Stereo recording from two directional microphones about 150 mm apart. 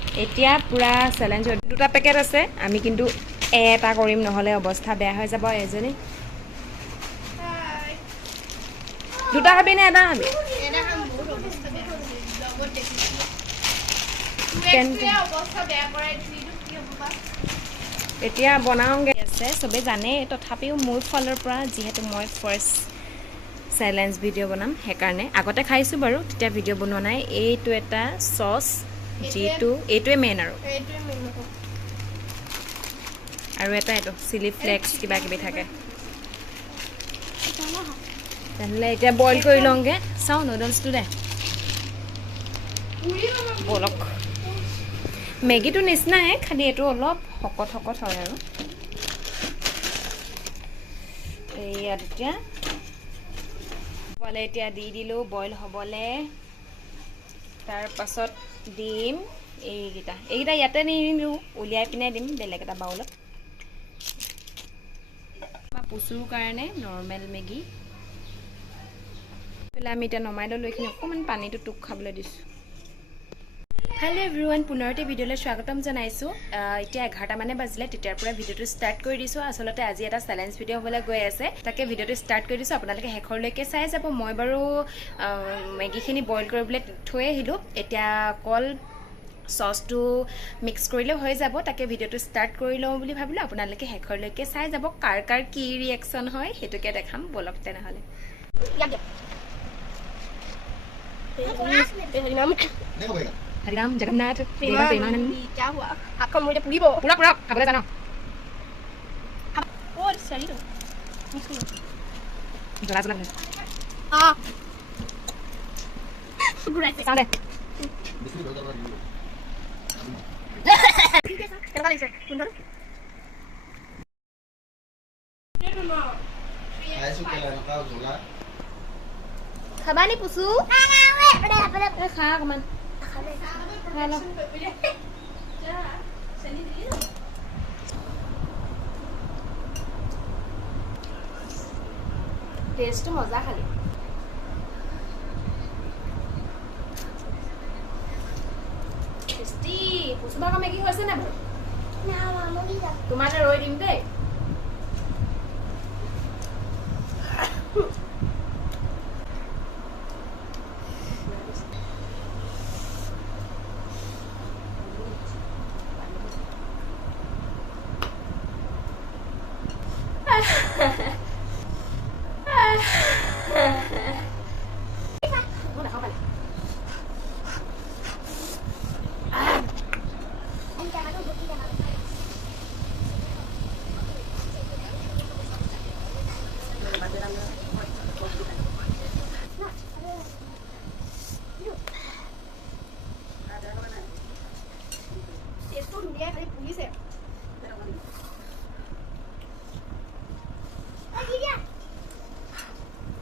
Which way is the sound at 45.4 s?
10° right (ahead or behind).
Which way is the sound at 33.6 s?
Centre (ahead or behind).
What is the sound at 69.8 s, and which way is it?
A woman's voice, centre (ahead or behind).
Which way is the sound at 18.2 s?
5° left (ahead or behind).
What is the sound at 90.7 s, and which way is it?
A woman's voice, centre (ahead or behind).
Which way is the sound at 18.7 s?
15° left (ahead or behind).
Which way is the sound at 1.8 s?
Centre (ahead or behind).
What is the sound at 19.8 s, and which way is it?
Speech, centre (ahead or behind).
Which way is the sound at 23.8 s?
5° right (ahead or behind).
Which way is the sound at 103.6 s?
Centre (ahead or behind).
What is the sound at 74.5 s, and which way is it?
A woman's voice, centre (ahead or behind).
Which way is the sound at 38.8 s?
5° left (ahead or behind).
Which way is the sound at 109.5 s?
Centre (ahead or behind).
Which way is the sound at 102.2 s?
30° left (ahead or behind).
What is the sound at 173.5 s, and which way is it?
Music, 15° left (ahead or behind).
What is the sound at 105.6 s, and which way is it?
A woman's voice, 15° left (ahead or behind).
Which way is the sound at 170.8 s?
10° left (ahead or behind).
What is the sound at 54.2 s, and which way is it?
Speech, centre (ahead or behind).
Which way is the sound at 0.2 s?
10° right (ahead or behind).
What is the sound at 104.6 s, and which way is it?
Speech, 10° left (ahead or behind).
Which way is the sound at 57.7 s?
Centre (ahead or behind).